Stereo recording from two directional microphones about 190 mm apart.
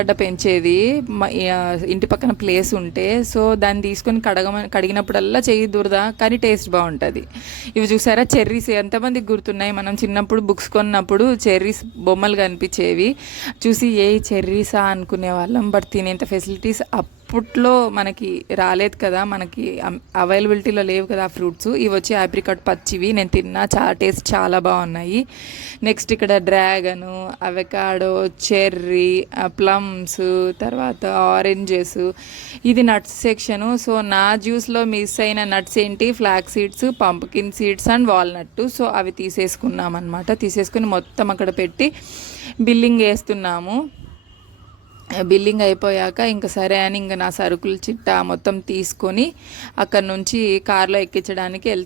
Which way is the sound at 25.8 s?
40° right (ahead or behind).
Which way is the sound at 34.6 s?
40° right (ahead or behind).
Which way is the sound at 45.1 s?
45° right (ahead or behind).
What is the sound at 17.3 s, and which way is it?
Speech, 50° right (ahead or behind).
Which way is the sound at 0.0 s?
45° right (ahead or behind).